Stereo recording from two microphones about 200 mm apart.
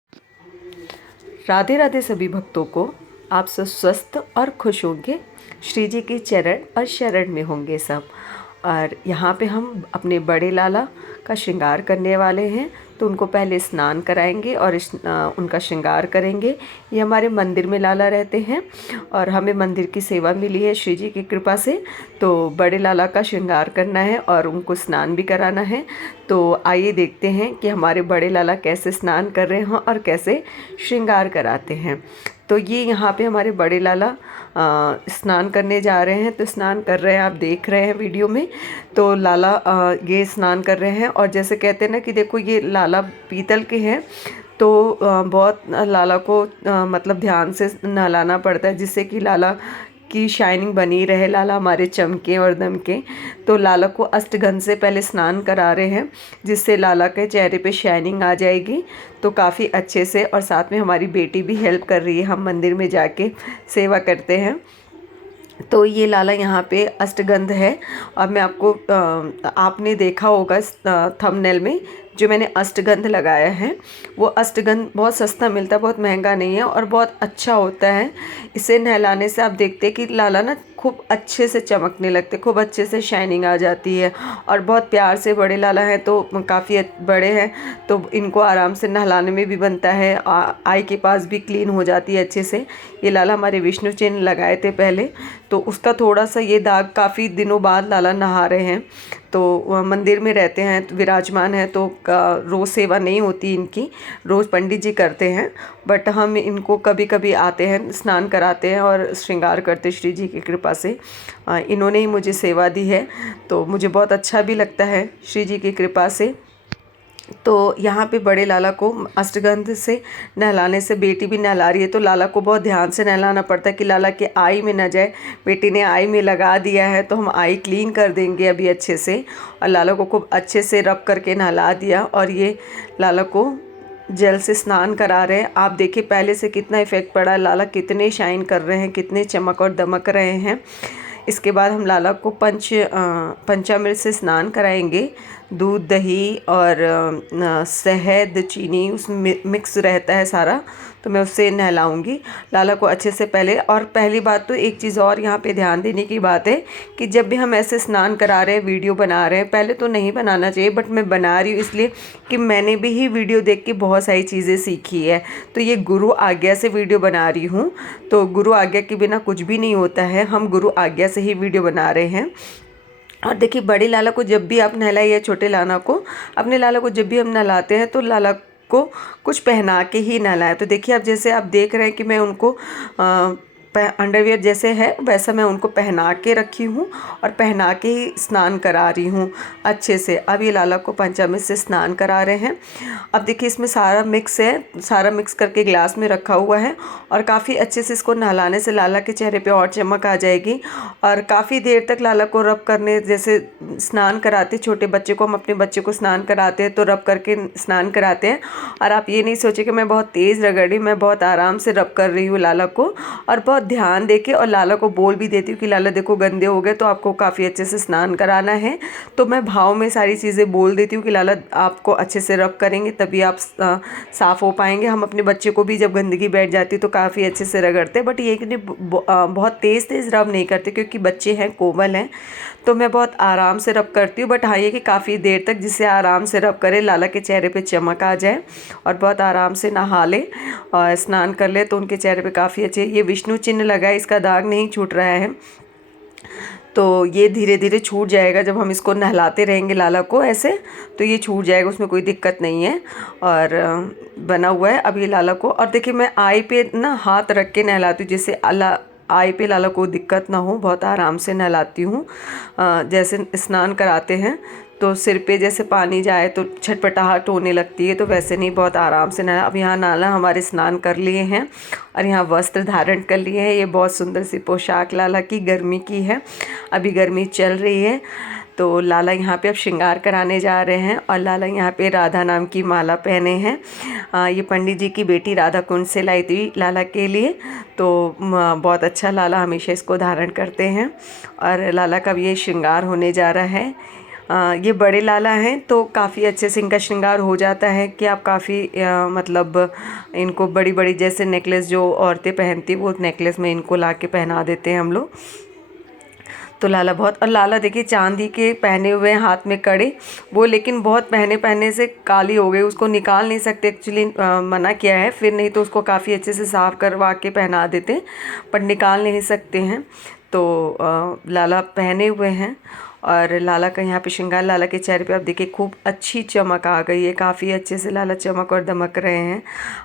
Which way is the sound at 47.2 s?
15° left (ahead or behind).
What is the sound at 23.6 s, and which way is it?
Speech, 10° left (ahead or behind).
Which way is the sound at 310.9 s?
5° left (ahead or behind).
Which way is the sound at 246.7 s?
10° left (ahead or behind).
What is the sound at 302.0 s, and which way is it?
Speech, 5° left (ahead or behind).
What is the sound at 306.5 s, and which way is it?
Speech, 5° left (ahead or behind).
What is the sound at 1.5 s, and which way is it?
A woman's voice, 10° left (ahead or behind).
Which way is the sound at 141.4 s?
15° left (ahead or behind).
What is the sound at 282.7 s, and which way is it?
Speech, 10° left (ahead or behind).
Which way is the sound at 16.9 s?
15° left (ahead or behind).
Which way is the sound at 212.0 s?
10° left (ahead or behind).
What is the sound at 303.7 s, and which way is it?
Speech, 5° left (ahead or behind).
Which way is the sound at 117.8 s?
10° left (ahead or behind).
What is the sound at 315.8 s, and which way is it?
Speech, 10° left (ahead or behind).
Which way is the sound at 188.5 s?
15° left (ahead or behind).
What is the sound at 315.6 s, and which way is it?
Speech, 20° left (ahead or behind).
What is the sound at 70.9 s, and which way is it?
Speech, 15° left (ahead or behind).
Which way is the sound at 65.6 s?
10° left (ahead or behind).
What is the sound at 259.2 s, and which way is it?
Speech, 10° left (ahead or behind).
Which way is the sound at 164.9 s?
15° left (ahead or behind).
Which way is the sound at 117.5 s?
10° left (ahead or behind).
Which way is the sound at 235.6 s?
10° left (ahead or behind).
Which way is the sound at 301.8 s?
20° left (ahead or behind).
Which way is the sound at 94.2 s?
15° left (ahead or behind).